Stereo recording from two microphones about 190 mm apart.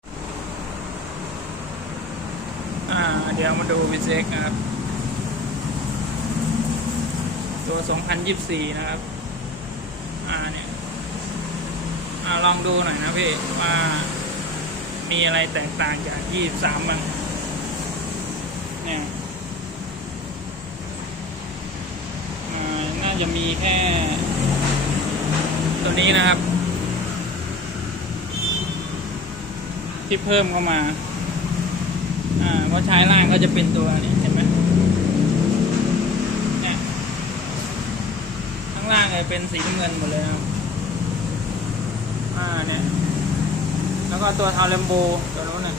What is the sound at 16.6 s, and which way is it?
Speech, 60° right (ahead or behind).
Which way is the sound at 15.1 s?
80° right.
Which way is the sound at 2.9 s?
75° right (ahead or behind).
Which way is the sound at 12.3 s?
80° right.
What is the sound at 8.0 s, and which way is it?
Speech, 65° right (ahead or behind).